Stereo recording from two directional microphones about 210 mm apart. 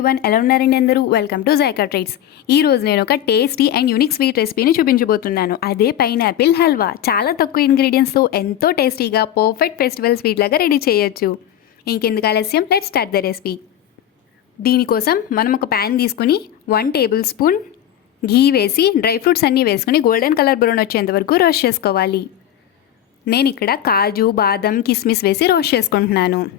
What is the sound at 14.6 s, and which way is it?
A woman's voice, 45° left (ahead or behind).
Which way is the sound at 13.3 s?
45° left (ahead or behind).